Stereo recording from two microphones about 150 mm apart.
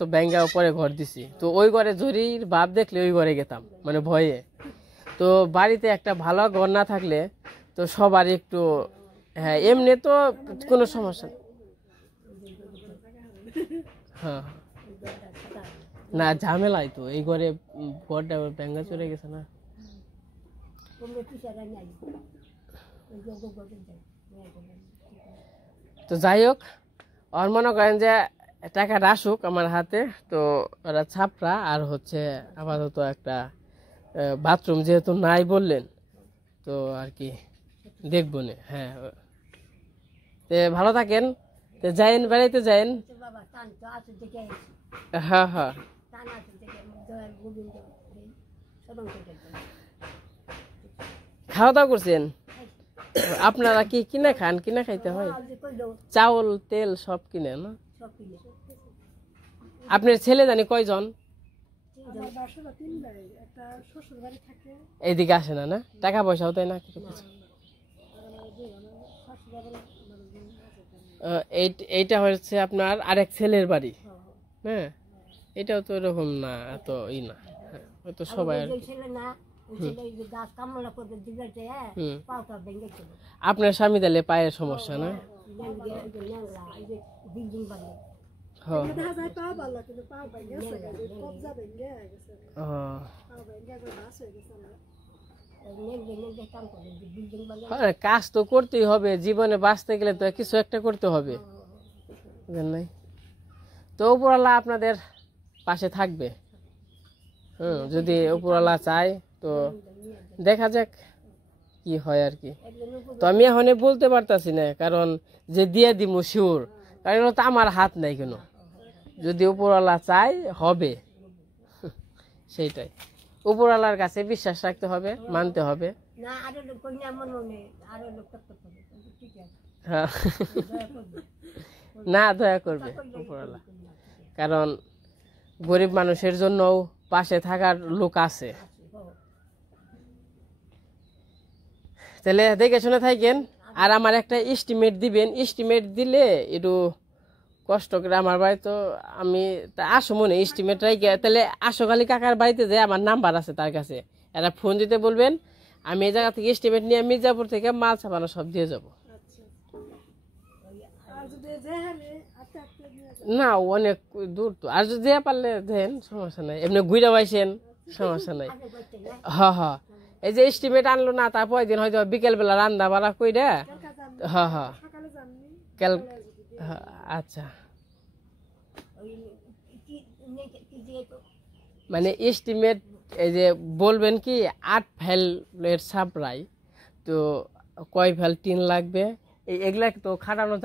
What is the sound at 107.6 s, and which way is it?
Speech, 10° right (ahead or behind).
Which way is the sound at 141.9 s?
5° right (ahead or behind).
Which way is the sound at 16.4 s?
25° right (ahead or behind).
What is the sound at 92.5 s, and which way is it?
Speech, 5° right (ahead or behind).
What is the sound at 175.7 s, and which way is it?
Speech, centre (ahead or behind).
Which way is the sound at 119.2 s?
Centre (ahead or behind).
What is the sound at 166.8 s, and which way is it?
Speech, 5° right (ahead or behind).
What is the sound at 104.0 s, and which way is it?
Speech, 5° right (ahead or behind).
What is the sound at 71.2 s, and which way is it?
Speech, 10° right (ahead or behind).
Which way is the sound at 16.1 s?
10° right (ahead or behind).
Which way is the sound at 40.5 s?
Centre (ahead or behind).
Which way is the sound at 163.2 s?
5° right (ahead or behind).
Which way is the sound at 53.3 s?
Centre (ahead or behind).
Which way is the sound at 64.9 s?
Centre (ahead or behind).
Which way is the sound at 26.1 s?
Centre (ahead or behind).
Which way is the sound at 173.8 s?
Centre (ahead or behind).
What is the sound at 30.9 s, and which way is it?
Speech, 5° left (ahead or behind).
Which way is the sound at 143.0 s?
5° right (ahead or behind).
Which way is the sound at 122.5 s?
5° right (ahead or behind).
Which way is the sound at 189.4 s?
10° left (ahead or behind).